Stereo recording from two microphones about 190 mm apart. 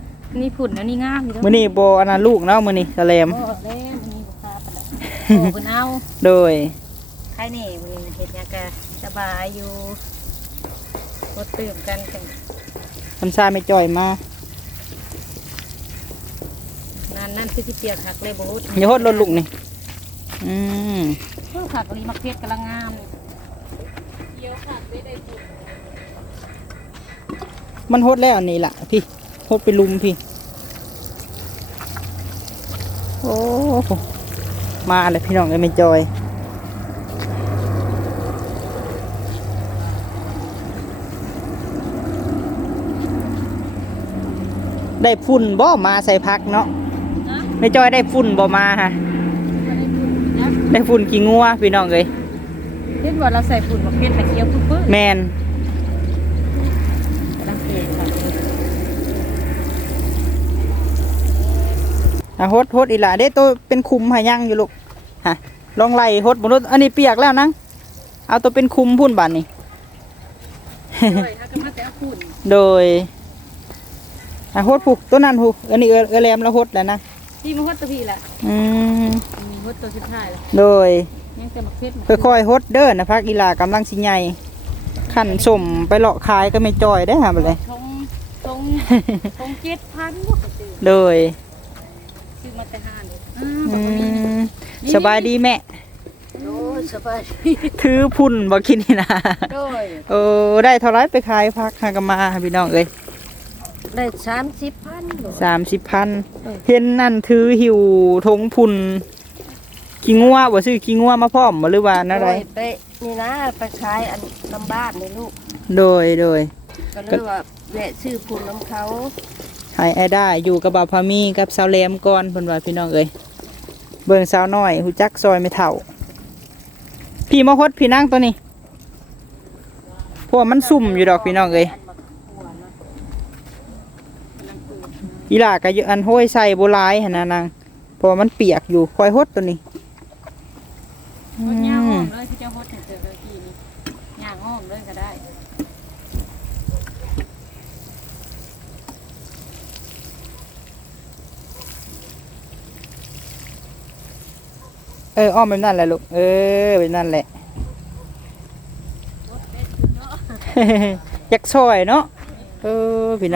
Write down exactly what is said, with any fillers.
นี่ผุ่นแล้วนี่งามอยู่มื้อนี้บ่อันนั้นลูกเนาะมื้อนี้ตะแลมบ่แลมมื้อนี้บ่พาปานใดโอ้เพิ่นเอาโดยใครนี่มื้อนี้เฮ็ดหยังก็สบายอยู่บ่ตื่นกันจังมันซ่าไม่จ่อยมานั่นนั่นคือสิเปียกคักเลยบ่ฮู้อย่าฮดรถลูกนี่อืมเพิ่นคักลีมักเพชรกำลังงามเกี่ยวคักได้ได้ผุ่นมันฮดแล้วอันนี้ล่ะพี่ฮดไปลุมพี่โอ้มาเลยพี่น้องเลยไม่จอยได้ฝุ่นบ่มาใส่พักเนาะไม่จอยได้ฝุ่นบ่มาฮะได้ฝุ่นกี่งัวพี่น้องเลยเห็นว่าเราใส่ฝุ่นมาเพี้ยนตะเกียบปื้อแมนฮดฮดอีหล่าเด้ตัวเป็นคุมหายังอยู่ลูกฮะลองไล่ฮดบนรถอันนี้เปียกแล้วนังเอาตัวเป็นคุมพุ่นบานนี่โดยฮดผูกตัวนั้นผูกอันนี้เออแรมแล้วฮดแล้วนะที่มันฮดตัวพี่แหละอืมฮดตัวสุดท้ายเลยโดยค่อยๆฮดเด้อนะพักอีหล่ากำลังสิใหญ่ขันสมไปเลาะขายก็ไม่จ่อยได้ฮะไปเลยทงทงทงเจ็ดพันโดยสบายดีแม่โอ้สบายถือพุ่นบ่กินนี่นะโอ้ได้เท่าไรไปขายพักหากมาพี่น้องเอ้ยได้สามสิบพันสามสิบพันเห็นนั่นถือหิวทงพุ่นขี้งัวบ่ซื้อขี้งัวมาพร้อมบ่หรือว่าอะไรไปนี่นะไปขายอันลำบ้านในลูกโดยโดยก็เลยว่าแหละซื้อพุ่นน้ำเขาให้ไอ้ได้อยู่กับบ่าวพามีกับสาวแหลมก่อนเพิ่นว่าพี่น้องเอ้ยเบิ่งสาวน้อยหูจักซอยไม่เท่าพี่มาฮดพี่นั่งตัวนี้พวกมันซุ่มอยู่ดอกพี่น้องเอ้ยอีหล่ากะอันห้อยใส่โบราณหั่นน่ะนางเพราะมันเปียกอยู่คอยฮดตัวนี้ฮดย่างอ้อมเลยที่จะฮดให้เจอเลยพี่นี่ย่างอ้อมเลยก็ได้เอออ้อมแบบนั่นแหละลูกเออแบบนั่นแหละอยากซอยเนาะเออพี่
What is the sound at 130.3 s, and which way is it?
Speech, 20° right (ahead or behind).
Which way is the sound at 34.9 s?
10° left (ahead or behind).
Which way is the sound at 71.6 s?
55° right (ahead or behind).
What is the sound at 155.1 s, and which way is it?
Speech, 10° left (ahead or behind).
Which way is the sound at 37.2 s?
5° left (ahead or behind).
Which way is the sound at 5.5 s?
25° left (ahead or behind).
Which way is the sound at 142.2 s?
65° left (ahead or behind).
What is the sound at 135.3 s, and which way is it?
Speech, 5° left (ahead or behind).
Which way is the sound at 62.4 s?
10° left (ahead or behind).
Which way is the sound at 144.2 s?
65° left (ahead or behind).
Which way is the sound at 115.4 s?
15° left (ahead or behind).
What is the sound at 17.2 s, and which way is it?
Speech, 35° left (ahead or behind).